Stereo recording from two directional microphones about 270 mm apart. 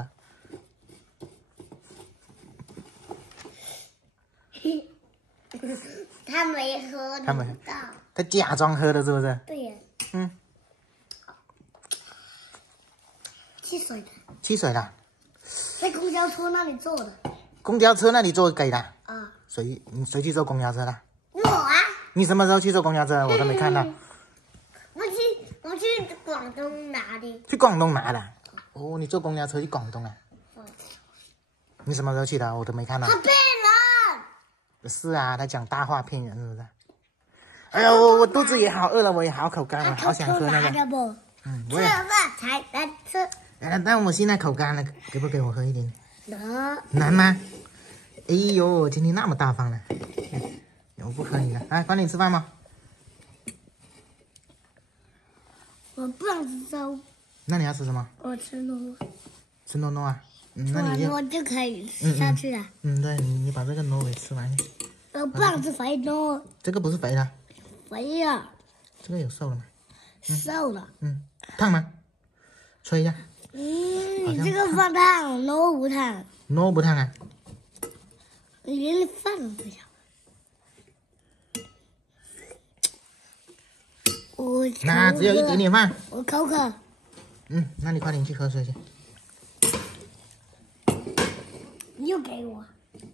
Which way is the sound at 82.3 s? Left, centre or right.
Centre.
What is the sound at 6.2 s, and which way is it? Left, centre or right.
A child's voice, centre.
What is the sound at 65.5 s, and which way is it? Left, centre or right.
Speech, centre.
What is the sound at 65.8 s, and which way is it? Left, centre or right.
Speech, left.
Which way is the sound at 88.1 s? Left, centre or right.
Centre.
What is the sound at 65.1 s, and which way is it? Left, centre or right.
A woman's voice, left.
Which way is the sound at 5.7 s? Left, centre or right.
Centre.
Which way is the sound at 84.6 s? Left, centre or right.
Centre.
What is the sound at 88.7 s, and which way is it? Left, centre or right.
Cutlery, centre.